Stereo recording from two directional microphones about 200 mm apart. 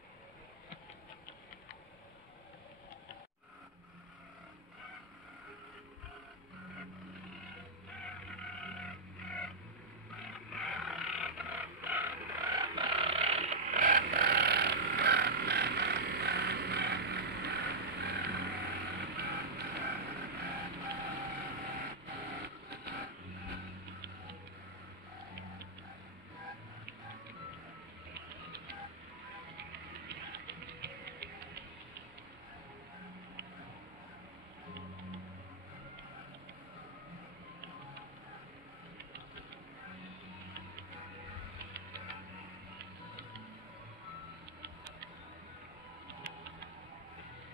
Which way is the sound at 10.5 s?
Centre (ahead or behind).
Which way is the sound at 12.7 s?
30° right (ahead or behind).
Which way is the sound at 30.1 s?
55° right (ahead or behind).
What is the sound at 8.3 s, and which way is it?
Vehicle, 5° left (ahead or behind).